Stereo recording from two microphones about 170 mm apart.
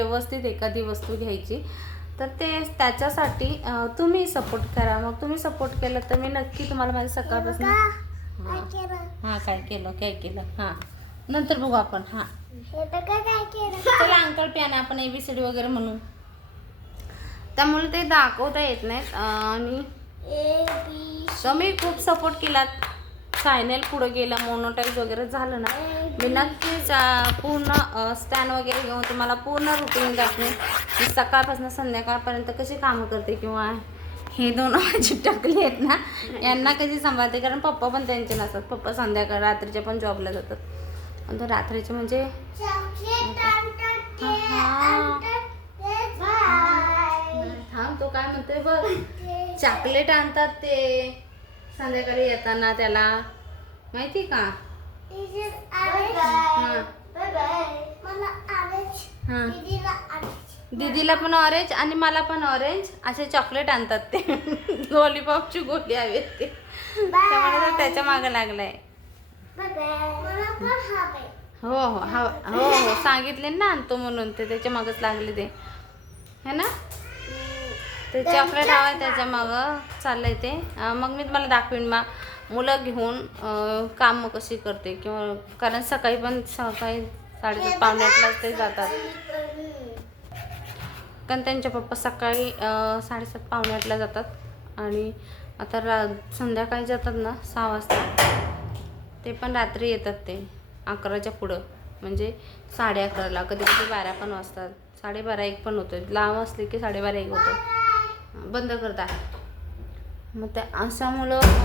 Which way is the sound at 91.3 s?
5° right (ahead or behind).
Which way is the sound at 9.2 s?
40° right (ahead or behind).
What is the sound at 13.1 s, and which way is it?
A child's voice, 30° left (ahead or behind).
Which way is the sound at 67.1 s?
10° left (ahead or behind).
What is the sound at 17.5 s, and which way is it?
A woman's voice, 15° right (ahead or behind).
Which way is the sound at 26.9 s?
10° right (ahead or behind).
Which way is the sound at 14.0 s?
40° right (ahead or behind).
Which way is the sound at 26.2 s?
70° left (ahead or behind).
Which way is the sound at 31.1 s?
15° right (ahead or behind).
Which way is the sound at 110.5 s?
15° right (ahead or behind).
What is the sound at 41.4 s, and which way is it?
A woman's voice, 25° right (ahead or behind).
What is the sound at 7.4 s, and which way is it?
Child singing, 50° left (ahead or behind).